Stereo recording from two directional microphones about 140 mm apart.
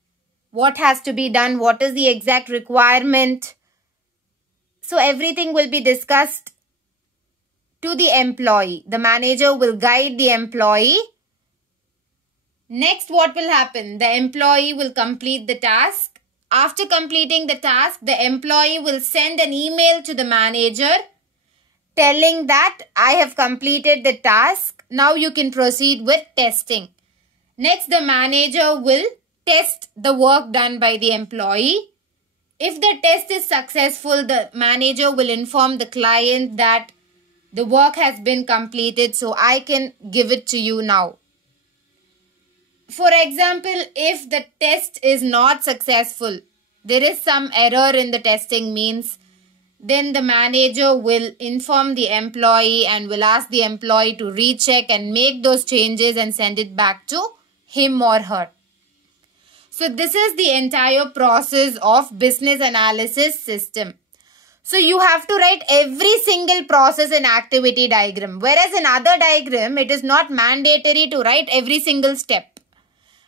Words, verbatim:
what has to be done, what is the exact requirement. So everything will be discussed to the employee. The manager will guide the employee. Next, what will happen? The employee will complete the task. After completing the task, the employee will send an email to the manager telling that I have completed the task. Now you can proceed with testing. Next, the manager will test the work done by the employee. If the test is successful, the manager will inform the client that the work has been completed, so I can give it to you now. For example, if the test is not successful, there is some error in the testing means, then the manager will inform the employee and will ask the employee to recheck and make those changes and send it back to him or her. So this is the entire process of business analysis system. So you have to write every single process and activity diagram. Whereas in other diagram, it is not mandatory to write every single step.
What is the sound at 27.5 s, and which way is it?
A woman's voice, 50° right (ahead or behind).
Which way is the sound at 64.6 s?
20° right (ahead or behind).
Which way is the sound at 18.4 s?
50° right (ahead or behind).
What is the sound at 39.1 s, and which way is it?
A woman's voice, 25° right (ahead or behind).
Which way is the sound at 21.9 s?
20° right (ahead or behind).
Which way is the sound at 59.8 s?
50° right (ahead or behind).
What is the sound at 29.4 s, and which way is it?
A woman's voice, 35° right (ahead or behind).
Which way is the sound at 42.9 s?
50° right (ahead or behind).